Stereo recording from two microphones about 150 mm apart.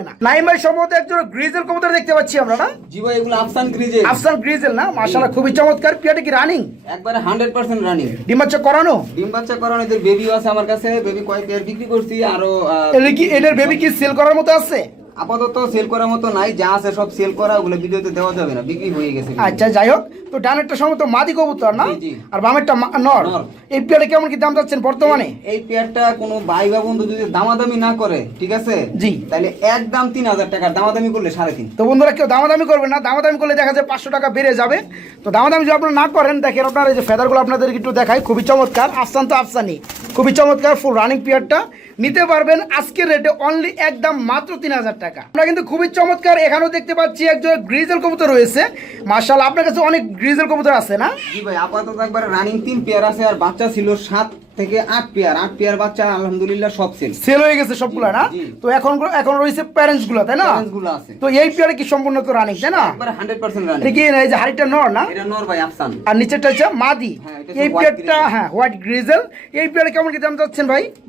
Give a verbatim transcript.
নাইমের সম্ভবত একজন গ্রিজেল কবুতর দেখতে পাচ্ছি আমরা না? জি ভাই, এগুলো আফসান গ্রিজেল। আফসান গ্রিজেল না, মাশাআল্লাহ খুবই চমৎকার। পিয়াটা কি রানিং? একবারে হান্ড্রেড পার্সেন্ট রানিং। ডিম বাচ্চা করানো? ডিম বাচ্চা করানো, এদের বেবিও আছে আমার কাছে। বেবি কয়েক পেয়ার বিক্রি করছি। আর এর কি এদের বেবি কি সেল করার মতো আছে? আপাতত সেল করার মতো নাই, যা আছে সব সেল করা, ওগুলো ভিডিওতে দেওয়া যাবে না, বিক্রি হয়ে গেছে। আচ্ছা যাই হোক, তো ডানেরটা সম্ভবত মাদি কবুতর না, আর বামেরটা নর। এই পেয়ারটা কেমন কি দাম যাচ্ছেন বর্তমানে? এই পেয়ারটা কোনো ভাই বা বন্ধু যদি দামাদামি না করে, ঠিক আছে জি, তাহলে একদম তিন হাজার টাকা, দামাদামি করলে সাড়ে তিন। তো বন্ধুরা কেউ দামাদামি করবেন না, দামাদামি করলে দেখা যায় পাঁচশো টাকা বেড়ে যাবে। তো দামাদামি যদি আপনারা না করেন, দেখেন আপনার এই যে ফেদারগুলো আপনাদেরকে একটু দেখাই, খুবই চমৎকার। আফসান তো আফসানি, খুবই চমৎকার ফুল রানিং পেয়ারটা নিতে পারবেন আজকের রেটে অনলি একদম মাত্র তিন হাজার টাকা। আমরা কিন্তু খুবই চমৎকার এখানেও দেখতে পাচ্ছি একজন গ্রিজেল কবুতর রয়েছে। মাশাআল্লাহ, আপনার কাছে অনেক গ্রিজেল কবুতর আছে না? জি ভাই, আপাতত একবার রানিং তিন পেয়ার আছে, আর বাচ্চা ছিল সাত থেকে আট পেয়ার। আট পেয়ার বাচ্চা আলহামদুলিল্লাহ সব সেল সেল হয়ে গেছে সবগুলা না? তো এখন এখন রয়েছে প্যারেন্টস গুলো, তাই না? প্যারেন্টস গুলো আছে। তো এই পেয়ারে কি সম্পূর্ণ তো রানিং, তাই না? একবারে হান্ড্রেড পার্সেন্ট রানিং। ঠিক এই যে হাড়িটা নর না? এটা নর ভাই, আফসান। আর নিচেরটা হচ্ছে মাদি। এই পেয়ারটা হ্যাঁ হোয়াইট গ্রিজেল। এই পেয়ারে কেমন কি দাম যাচ্ছেন ভাই?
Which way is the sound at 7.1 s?
50° right (ahead or behind).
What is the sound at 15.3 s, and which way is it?
Speech, 30° right (ahead or behind).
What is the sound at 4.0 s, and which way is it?
Speech, 5° right (ahead or behind).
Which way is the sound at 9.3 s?
25° right (ahead or behind).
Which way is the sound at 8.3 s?
5° right (ahead or behind).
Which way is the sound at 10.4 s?
40° right (ahead or behind).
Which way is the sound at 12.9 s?
Centre (ahead or behind).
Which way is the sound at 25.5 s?
35° right (ahead or behind).